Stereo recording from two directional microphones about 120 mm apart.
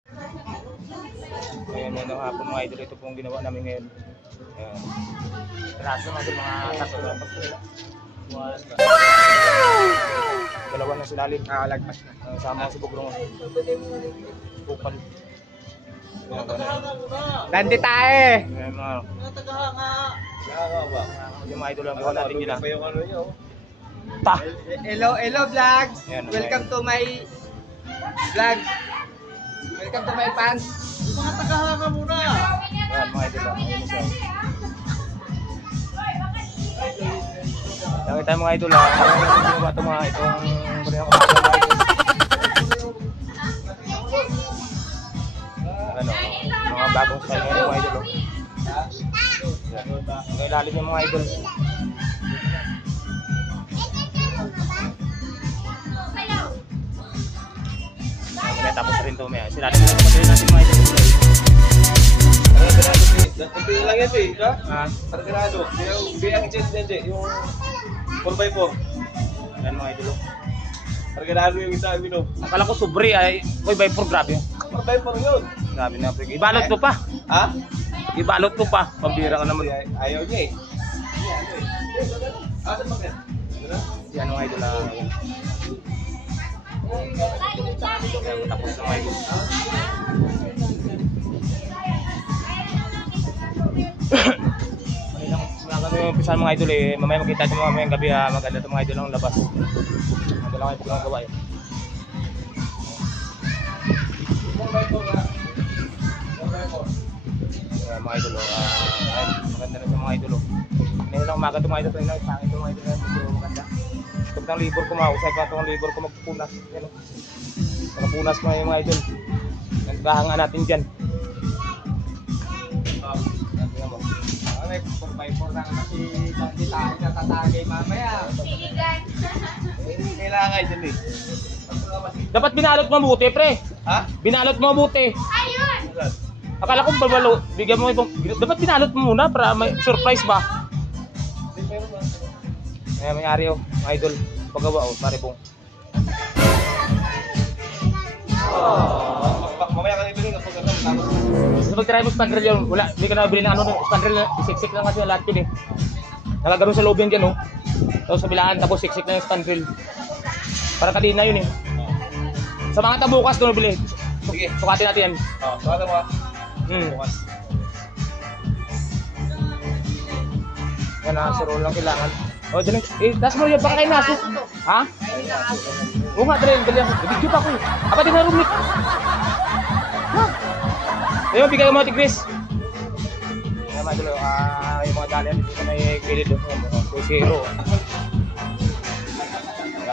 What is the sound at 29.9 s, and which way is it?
Speech, 5° right (ahead or behind).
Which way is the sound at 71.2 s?
15° left (ahead or behind).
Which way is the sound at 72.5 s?
10° right (ahead or behind).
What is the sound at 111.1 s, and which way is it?
Speech, 5° left (ahead or behind).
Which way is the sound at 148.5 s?
Centre (ahead or behind).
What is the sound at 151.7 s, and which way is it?
A man's voice, 30° left (ahead or behind).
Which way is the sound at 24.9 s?
Centre (ahead or behind).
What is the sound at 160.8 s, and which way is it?
A man's voice, 30° left (ahead or behind).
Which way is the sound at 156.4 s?
35° left (ahead or behind).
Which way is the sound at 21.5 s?
5° left (ahead or behind).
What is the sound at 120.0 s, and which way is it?
A man's voice, 30° left (ahead or behind).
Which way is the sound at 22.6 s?
20° left (ahead or behind).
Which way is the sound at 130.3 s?
10° right (ahead or behind).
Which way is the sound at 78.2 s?
5° right (ahead or behind).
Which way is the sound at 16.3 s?
20° left (ahead or behind).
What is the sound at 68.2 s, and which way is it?
Speech, 25° left (ahead or behind).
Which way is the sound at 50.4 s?
35° left (ahead or behind).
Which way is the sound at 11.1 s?
20° left (ahead or behind).